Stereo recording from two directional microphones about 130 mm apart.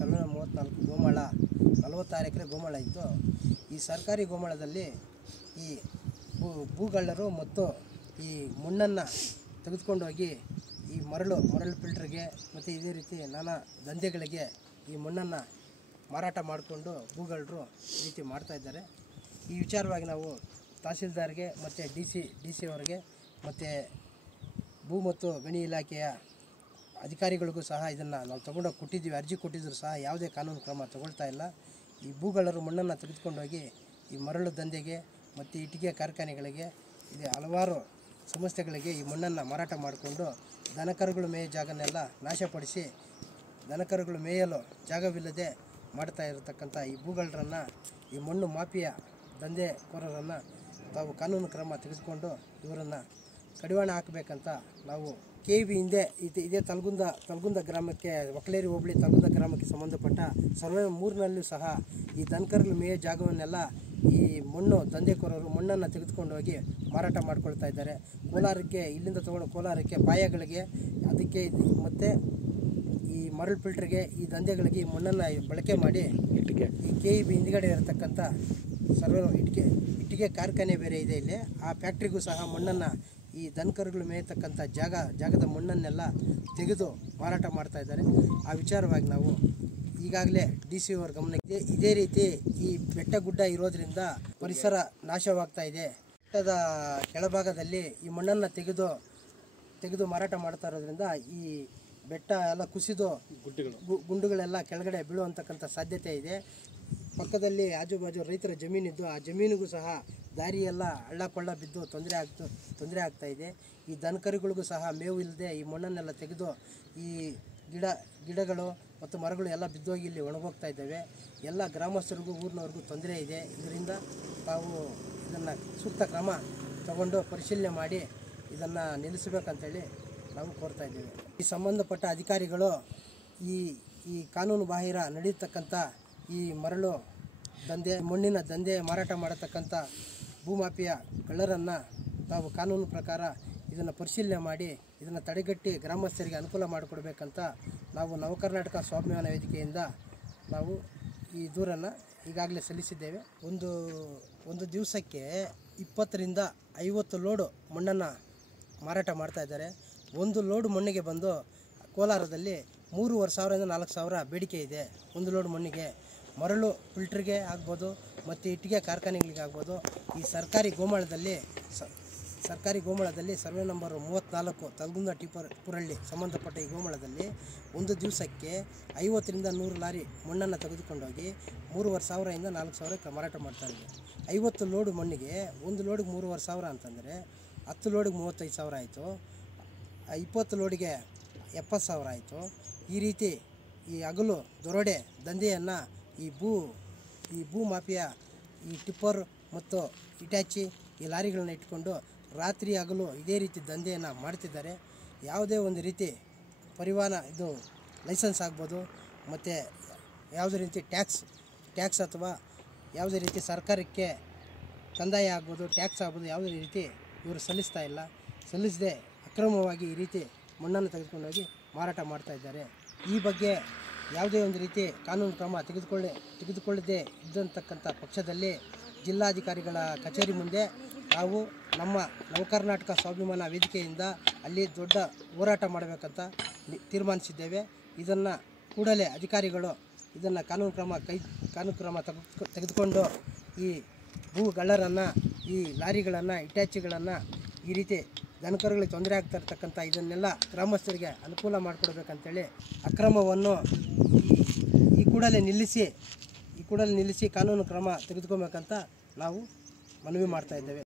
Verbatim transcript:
ಸಾವಿರದ ಮೂವತ್ತ್ನಾಲ್ಕು ಗೋಮಾಳ ನಲವತ್ತಾರು ಎಕರೆ ಗೋಮಾಳ ಇತ್ತು. ಈ ಸರ್ಕಾರಿ ಗೋಮಾಳದಲ್ಲಿ ಈ ಭೂ ಭೂಗಳ್ಳರು ಮತ್ತು ಈ ಮಣ್ಣನ್ನು ತೆಗೆದುಕೊಂಡು ಹೋಗಿ ಈ ಮರಳು ಮರಳು ಫಿಲ್ಟರ್ಗೆ ಮತ್ತು ಇದೇ ರೀತಿ ನಾನಾ ದಂಧೆಗಳಿಗೆ ಈ ಮಣ್ಣನ್ನು ಮಾರಾಟ ಮಾಡಿಕೊಂಡು ಭೂಗಳ್ಳರು ಈ ರೀತಿ ಮಾಡ್ತಾಯಿದ್ದಾರೆ. ಈ ವಿಚಾರವಾಗಿ ನಾವು ತಹಸೀಲ್ದಾರ್ಗೆ ಮತ್ತು ಡಿ ಸಿ ಡಿ ಸಿ ಅವರಿಗೆ ಮತ್ತು ಭೂ ಮತ್ತು ಗಣಿ ಇಲಾಖೆಯ ಅಧಿಕಾರಿಗಳಿಗೂ ಸಹ ಇದನ್ನು ನಾವು ತೊಗೊಂಡೋಗಿ ಕೊಟ್ಟಿದ್ದೀವಿ. ಅರ್ಜಿ ಕೊಟ್ಟಿದ್ದರೂ ಸಹ ಯಾವುದೇ ಕಾನೂನು ಕ್ರಮ ತಗೊಳ್ತಾ ಇಲ್ಲ. ಈ ಭೂಗಳ್ಳರು ಮಣ್ಣನ್ನು ತೆಗೆದುಕೊಂಡೋಗಿ ಈ ಮರಳು ದಂಧೆಗೆ ಮತ್ತು ಇಟ್ಟಿಗೆ ಕಾರ್ಖಾನೆಗಳಿಗೆ ಇಲ್ಲಿ ಹಲವಾರು ಸಂಸ್ಥೆಗಳಿಗೆ ಈ ಮಣ್ಣನ್ನು ಮಾರಾಟ ಮಾಡಿಕೊಂಡು ದನಕರುಗಳು ಮೇಯ ಜಾಗನೆಲ್ಲ ನಾಶಪಡಿಸಿ ದನಕರುಗಳು ಮೇಯಲು ಜಾಗವಿಲ್ಲದೆ ಮಾಡ್ತಾ ಇರತಕ್ಕಂಥ ಈ ಭೂಗಳ್ಳರನ್ನು ಈ ಮಣ್ಣು ಮಾಫಿಯಾ ದಂಧೆಕೋರರನ್ನು ತಾವು ಕಾನೂನು ಕ್ರಮ ತೆಗೆದುಕೊಂಡು ಇವರನ್ನು ಕಡಿವಾಣ ಹಾಕಬೇಕಂತ ನಾವು ಕೆ ವಿ ಹಿಂದೆ ಇದು ಇದೇ ತಲಗುಂದ ತಲಗುಂದ ಗ್ರಾಮಕ್ಕೆ ಒಕ್ಕಲೇರಿ ಹೋಬಳಿ ತಲಗುಂದ ಗ್ರಾಮಕ್ಕೆ ಸಂಬಂಧಪಟ್ಟ ಸರ್ವೆ ಮೂರಿನಲ್ಲೂ ಸಹ ಈ ದನಕರುಗಳು ಮೇಯೋ ಜಾಗವನ್ನೆಲ್ಲ ಈ ಮಣ್ಣು ದಂಧೆಕೋರರು ಮಣ್ಣನ್ನು ತೆಗೆದುಕೊಂಡು ಹೋಗಿ ಮಾರಾಟ ಮಾಡ್ಕೊಳ್ತಾ ಇದ್ದಾರೆ. ಕೋಲಾರಕ್ಕೆ ಇಲ್ಲಿಂದ ತೊಗೊಂಡು ಕೋಲಾರಕ್ಕೆ ಪಾಯಗಳಿಗೆ ಅದಕ್ಕೆ ಮತ್ತು ಈ ಮರಳು ಫಿಲ್ಟರ್ಗೆ ಈ ದಂಧೆಗಳಿಗೆ ಈ ಮಣ್ಣನ್ನು ಬಳಕೆ ಮಾಡಿ ಇಟ್ಟಿಗೆ ಈ ಕೆ ಇ ಬಿ ಹಿಂದ್ಗಡೆ ಇರತಕ್ಕಂಥ ಸರ್ವ ಇಟ್ಟಿಗೆ ಇಟ್ಟಿಗೆ ಕಾರ್ಖಾನೆ ಬೇರೆ ಇದೆ ಇಲ್ಲಿ. ಆ ಫ್ಯಾಕ್ಟ್ರಿಗೂ ಸಹ ಮಣ್ಣನ್ನು ಈ ದನಕರುಗಳು ಮೇಯತಕ್ಕಂಥ ಜಾಗ ಜಾಗದ ಮಣ್ಣನ್ನೆಲ್ಲ ತೆಗೆದು ಮಾರಾಟ ಮಾಡ್ತಾ ಇದ್ದಾರೆ. ಆ ವಿಚಾರವಾಗಿ ನಾವು ಈಗಾಗಲೇ ಡಿ ಸಿ ಅವರ ಗಮನಕ್ಕೆ ಇದೇ ರೀತಿ ಈ ಬೆಟ್ಟ ಗುಡ್ಡ ಇರೋದ್ರಿಂದ ಪರಿಸರ ನಾಶವಾಗ್ತಾ ಇದೆ. ಬೆಟ್ಟದ ಕೆಳಭಾಗದಲ್ಲಿ ಈ ಮಣ್ಣನ್ನು ತೆಗೆದು ತೆಗೆದು ಮಾರಾಟ ಮಾಡ್ತಾ ಇರೋದ್ರಿಂದ ಈ ಬೆಟ್ಟ ಎಲ್ಲ ಕುಸಿದು ಗುಡ್ಡಗಳು ಗುಂಡುಗಳೆಲ್ಲ ಕೆಳಗಡೆ ಬೀಳುವಂತಕ್ಕಂಥ ಸಾಧ್ಯತೆ ಇದೆ. ಪಕ್ಕದಲ್ಲಿ ಆಜುಬಾಜು ರೈತರ ಜಮೀನಿದ್ದು ಆ ಜಮೀನಿಗೂ ಸಹ ದಾರಿಯೆಲ್ಲ ಹಳ್ಳ ಕೊಳ್ಳ ಬಿದ್ದು ತೊಂದರೆ ಆಗ್ತು ತೊಂದರೆ ಆಗ್ತಾ ಇದೆ. ಈ ದನಕರುಗಳಿಗೂ ಸಹ ಮೇವು ಇಲ್ಲದೆ ಈ ಮಣ್ಣನ್ನೆಲ್ಲ ತೆಗೆದು ಈ ಗಿಡ ಗಿಡಗಳು ಮತ್ತು ಮರಗಳು ಎಲ್ಲ ಬಿದ್ದೋಗಿ ಇಲ್ಲಿ ಒಣಗೋಗ್ತಾ ಇದ್ದಾವೆ. ಎಲ್ಲ ಗ್ರಾಮಸ್ಥರಿಗೂ ಊರಿನವ್ರಿಗೂ ತೊಂದರೆ ಇದೆ. ಇದರಿಂದ ತಾವು ಇದನ್ನು ಸೂಕ್ತ ಕ್ರಮ ತಗೊಂಡು ಪರಿಶೀಲನೆ ಮಾಡಿ ಇದನ್ನು ನಿಲ್ಲಿಸಬೇಕಂತೇಳಿ ನಾವು ಕೋರ್ತಾ ಇದ್ದೇವೆ. ಈ ಸಂಬಂಧಪಟ್ಟ ಅಧಿಕಾರಿಗಳು ಈ ಈ ಕಾನೂನು ಬಾಹಿರ ನಡೆಯತಕ್ಕಂಥ ಈ ಮರಳು ದಂಧೆ ಮಣ್ಣಿನ ದಂಧೆ ಮಾರಾಟ ಮಾಡತಕ್ಕಂಥ ಭೂಮಾಫಿಯಾ ಕಳ್ಳರನ್ನು ತಾವು ಕಾನೂನು ಪ್ರಕಾರ ಇದನ್ನು ಪರಿಶೀಲನೆ ಮಾಡಿ ಇದನ್ನು ತಡೆಗಟ್ಟಿ ಗ್ರಾಮಸ್ಥರಿಗೆ ಅನುಕೂಲ ಮಾಡಿಕೊಡ್ಬೇಕಂತ ನಾವು ನವಕರ್ನಾಟಕ ಸ್ವಾಭಿಮಾನ ವೇದಿಕೆಯಿಂದ ನಾವು ಈ ದೂರನ್ನು ಈಗಾಗಲೇ ಸಲ್ಲಿಸಿದ್ದೇವೆ. ಒಂದು ಒಂದು ದಿವಸಕ್ಕೆ ಇಪ್ಪತ್ತರಿಂದ ಐವತ್ತು ಲೋಡು ಮಣ್ಣನ್ನು ಮಾರಾಟ ಮಾಡ್ತಾ ಇದ್ದಾರೆ. ಒಂದು ಲೋಡು ಮಣ್ಣಿಗೆ ಬಂದು ಕೋಲಾರದಲ್ಲಿ ಮೂರುವರೆ ಸಾವಿರದಿಂದ ನಾಲ್ಕು ಸಾವಿರ ಬೇಡಿಕೆ ಇದೆ. ಒಂದು ಲೋಡು ಮಣ್ಣಿಗೆ ಮರಳು ಫಿಲ್ಟ್ರಿಗೆ ಆಗ್ಬೋದು ಮತ್ತು ಇಟ್ಟಿಗೆ ಕಾರ್ಖಾನೆಗಳಿಗೆ ಆಗ್ಬೋದು. ಈ ಸರ್ಕಾರಿ ಗೋಮಾಳದಲ್ಲಿ ಸ ಸರ್ಕಾರಿ ಗೋಮಾಳದಲ್ಲಿ ಸರ್ವೆ ನಂಬರ್ ಮೂವತ್ತ್ನಾಲ್ಕು ತಲಗುಂದ ಟಿಪ್ಪರ್ ಪುರಳ್ಳಿ ಸಂಬಂಧಪಟ್ಟ ಈ ಗೋಮಾಳದಲ್ಲಿ ಒಂದು ದಿವಸಕ್ಕೆ ಐವತ್ತರಿಂದ ನೂರು ಲಾರಿ ಮಣ್ಣನ್ನು ತೆಗೆದುಕೊಂಡೋಗಿ ಮೂರುವರೆ ಸಾವಿರದಿಂದ ನಾಲ್ಕು ಸಾವಿರಕ್ಕೆ ಮಾರಾಟ ಮಾಡ್ತಾಯಿದೆ. ಐವತ್ತು ಲೋಡು ಮಣ್ಣಿಗೆ ಒಂದು ಲೋಡಿಗೆ ಮೂರುವರೆ ಸಾವಿರ ಅಂತಂದರೆ ಹತ್ತು ಲೋಡಿಗೆ ಮೂವತ್ತೈದು ಸಾವಿರ ಆಯಿತು. ಇಪ್ಪತ್ತು ಲೋಡಿಗೆ ಎಪ್ಪತ್ತು ಸಾವಿರ ಆಯಿತು. ಈ ರೀತಿ ಈ ಹಗಲು ದೊರಡೆ ದಂಧೆಯನ್ನು ಈ ಭೂ ಈ ಭೂ ಮಾಫಿಯಾ ಈ ಟಿಪ್ಪರ್ ಮತ್ತು ಇಟಾಚಿ ಈ ಲಾರಿಗಳನ್ನ ಇಟ್ಕೊಂಡು ರಾತ್ರಿ ಹಗಲು ಇದೇ ರೀತಿ ದಂಧೆಯನ್ನು ಮಾಡ್ತಿದ್ದಾರೆ. ಯಾವುದೇ ಒಂದು ರೀತಿ ಪರಿವಾಹನ ಇದು ಲೈಸೆನ್ಸ್ ಆಗ್ಬೋದು ಮತ್ತು ಯಾವುದೇ ರೀತಿ ಟ್ಯಾಕ್ಸ್ ಟ್ಯಾಕ್ಸ್ ಅಥವಾ ಯಾವುದೇ ರೀತಿ ಸರ್ಕಾರಕ್ಕೆ ಕಂದಾಯ ಆಗ್ಬೋದು ಟ್ಯಾಕ್ಸ್ ಆಗ್ಬೋದು ಯಾವುದೇ ರೀತಿ ಇವರು ಸಲ್ಲಿಸ್ತಾ ಇಲ್ಲ. ಸಲ್ಲಿಸದೆ ಅಕ್ರಮವಾಗಿ ಈ ರೀತಿ ಮಣ್ಣನ್ನು ತೆಗೆದುಕೊಂಡೋಗಿ ಮಾರಾಟ ಮಾಡ್ತಾ ಇದ್ದಾರೆ. ಈ ಬಗ್ಗೆ ಯಾವುದೇ ಒಂದು ರೀತಿ ಕಾನೂನು ಕ್ರಮ ತೆಗೆದುಕೊಳ್ಳಿ ತೆಗೆದುಕೊಳ್ಳದೆ ಇದ್ದಂತಕ್ಕಂಥ ಪಕ್ಷದಲ್ಲಿ ಜಿಲ್ಲಾಧಿಕಾರಿಗಳ ಕಚೇರಿ ಮುಂದೆ ನಾವು ನಮ್ಮ ನವಕರ್ನಾಟಕ ಸ್ವಾಭಿಮಾನ ವೇದಿಕೆಯಿಂದ ಅಲ್ಲಿ ದೊಡ್ಡ ಹೋರಾಟ ಮಾಡಬೇಕಂತ ತೀರ್ಮಾನಿಸಿದ್ದೇವೆ. ಇದನ್ನು ಕೂಡಲೇ ಅಧಿಕಾರಿಗಳು ಇದನ್ನು ಕಾನೂನು ಕ್ರಮ ಕೈ ಕಾನೂನು ಕ್ರಮ ತೆಗೆದು ತೆಗೆದುಕೊಂಡು ಈ ಭೂಗಳ್ಳರನ್ನು ಈ ಲಾರಿಗಳನ್ನು ಇಟ್ಯಾಚಿಗಳನ್ನು ಈ ರೀತಿ ದನಕರುಗಳಿಗೆ ತೊಂದರೆ ಆಗ್ತಾ ಇರ್ತಕ್ಕಂಥ ಇದನ್ನೆಲ್ಲ ಗ್ರಾಮಸ್ಥರಿಗೆ ಅನುಕೂಲ ಮಾಡಿಕೊಡ್ಬೇಕಂತೇಳಿ ಅಕ್ರಮವನ್ನು ಈ ಕೂಡಲೇ ನಿಲ್ಲಿಸಿ ಈ ಕೂಡಲೇ ನಿಲ್ಲಿಸಿ ಕಾನೂನು ಕ್ರಮ ತೆಗೆದುಕೋಬೇಕಂತ ನಾವು ಮನವಿ ಮಾಡ್ತಾ ಇದ್ದೇವೆ.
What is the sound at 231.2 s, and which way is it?
Speech, centre (ahead or behind).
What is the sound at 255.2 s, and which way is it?
Speech, 15° left (ahead or behind).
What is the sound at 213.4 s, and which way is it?
Speech, centre (ahead or behind).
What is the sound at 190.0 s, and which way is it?
Speech, 5° right (ahead or behind).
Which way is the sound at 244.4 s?
10° left (ahead or behind).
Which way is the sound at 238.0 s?
Centre (ahead or behind).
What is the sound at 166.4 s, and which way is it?
Speech, 10° right (ahead or behind).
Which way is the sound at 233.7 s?
Centre (ahead or behind).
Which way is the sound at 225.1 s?
5° left (ahead or behind).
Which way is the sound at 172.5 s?
10° right (ahead or behind).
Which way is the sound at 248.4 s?
5° left (ahead or behind).